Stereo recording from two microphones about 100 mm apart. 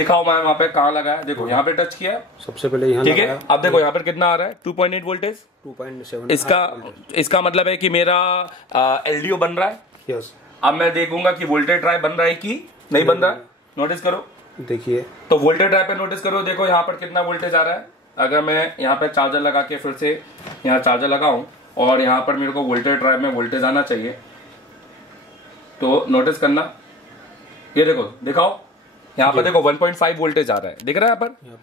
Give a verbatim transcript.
दिखाओ मैं वहाँ पे कहाँ लगा है, देखो यहाँ पे टच किया सबसे पहले यहाँ, ठीक है। अब देखो यहाँ पर कितना आ रहा है, two point eight voltage, two point seven. इसका इसका मतलब है कि मेरा एलडीओ बन रहा है। यस। अब मैं देखूंगा कि वोल्टेज ड्राइव बन रहा है कि नहीं बन रहा है। नोटिस करो, देखिए तो वोल्टेज ड्राइव पे नोटिस करो, देखो यहाँ पर कितना वोल्टेज आ रहा है। अगर मैं यहाँ पे चार्जर लगा के फिर से यहाँ चार्जर लगाऊं और यहाँ पर मेरे को वोल्टेज ड्राइव में वोल्टेज आना चाहिए, तो नोटिस करना, ये देखो दिखाओ यहाँ पर देखो वन पॉइंट फाइव वोल्टेज आ रहा है, दिख रहा है यहाँ पर।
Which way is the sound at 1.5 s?
80° left.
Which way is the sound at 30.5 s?
60° left (ahead or behind).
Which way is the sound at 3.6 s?
45° left (ahead or behind).